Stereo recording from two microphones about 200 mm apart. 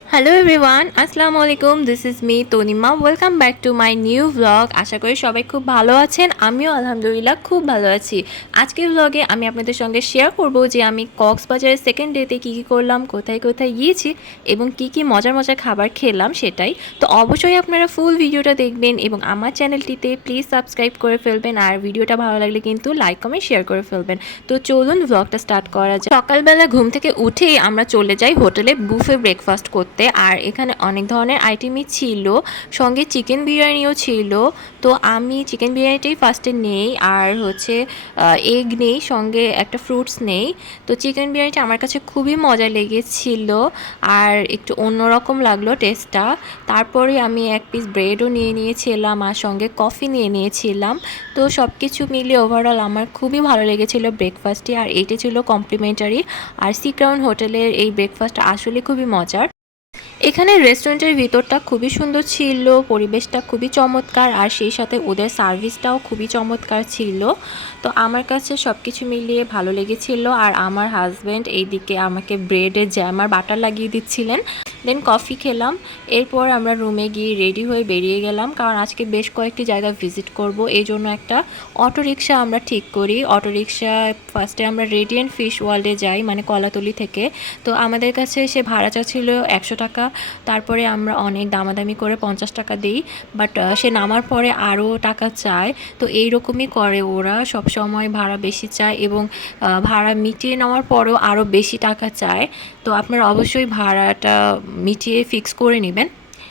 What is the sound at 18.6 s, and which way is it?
A woman's voice, 60° left (ahead or behind).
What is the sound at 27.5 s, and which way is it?
Speech, 45° left (ahead or behind).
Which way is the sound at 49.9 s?
60° left (ahead or behind).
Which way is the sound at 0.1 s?
55° left (ahead or behind).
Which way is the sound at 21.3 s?
40° left (ahead or behind).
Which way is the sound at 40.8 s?
35° left (ahead or behind).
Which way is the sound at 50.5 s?
35° left (ahead or behind).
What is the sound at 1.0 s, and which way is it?
A woman's voice, 35° left (ahead or behind).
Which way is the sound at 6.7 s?
10° left (ahead or behind).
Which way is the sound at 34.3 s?
35° left (ahead or behind).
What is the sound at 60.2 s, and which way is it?
A woman's voice, 50° left (ahead or behind).